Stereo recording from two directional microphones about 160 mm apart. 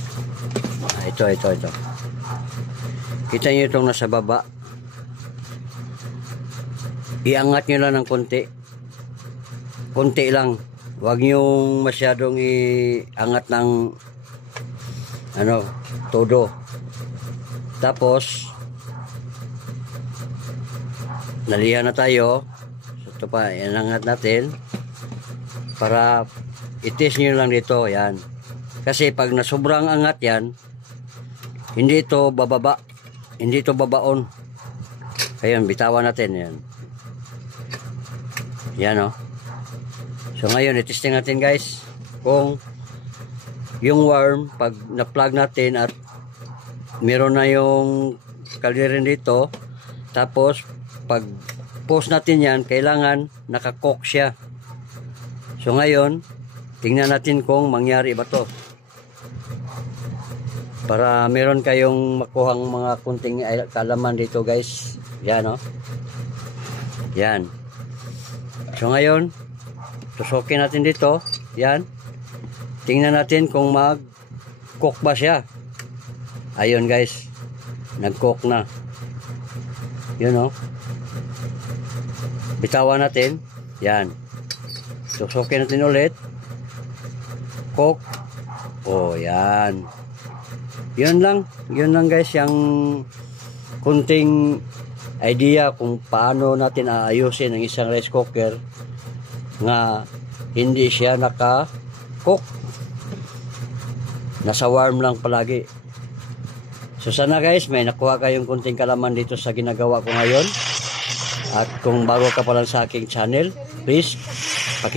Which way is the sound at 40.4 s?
90° left.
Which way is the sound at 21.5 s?
90° left.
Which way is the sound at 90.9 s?
60° left (ahead or behind).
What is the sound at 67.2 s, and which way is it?
Speech, 70° left (ahead or behind).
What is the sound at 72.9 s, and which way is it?
Speech, 70° left (ahead or behind).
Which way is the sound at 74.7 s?
55° left (ahead or behind).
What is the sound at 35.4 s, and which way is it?
Speech, 90° left.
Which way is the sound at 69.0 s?
90° left.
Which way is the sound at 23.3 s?
90° left.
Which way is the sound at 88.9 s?
60° left (ahead or behind).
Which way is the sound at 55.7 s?
85° left.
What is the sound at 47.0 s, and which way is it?
Speech, 90° left.